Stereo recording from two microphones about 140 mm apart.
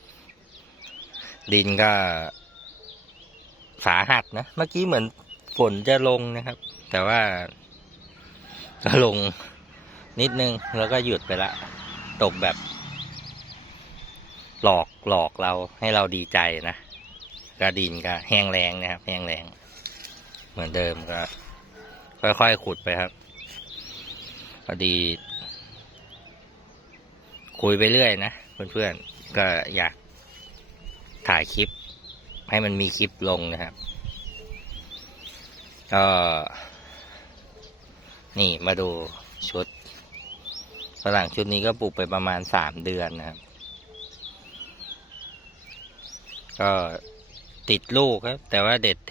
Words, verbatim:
ดินก็สาหัสนะเมื่อกี้เหมือนฝนจะลงนะครับแต่ว่าก็ลงนิดนึงแล้วก็หยุดไปละตกแบบหลอกหลอกเราให้เราดีใจนะก็ดินก็แห้งแล้งนะครับแห้งแล้งเหมือนเดิมก็ค่อยๆขุดไปครับพอดีคุยไปเรื่อยนะเพื่อนๆก็อยากถ่ายคลิปให้มันมีคลิปลงนะครับก็นี่มาดูชุดฝรั่งชุดนี้ก็ปลูกไปประมาณสามเดือนนะครับก็ติดลูกครับแต่ว่าเด็ด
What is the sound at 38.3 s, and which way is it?
Speech, 25° left (ahead or behind).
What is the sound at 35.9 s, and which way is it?
Speech, 25° left (ahead or behind).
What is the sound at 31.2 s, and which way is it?
A man's voice, 20° left (ahead or behind).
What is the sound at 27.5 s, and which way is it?
Speech, 10° left (ahead or behind).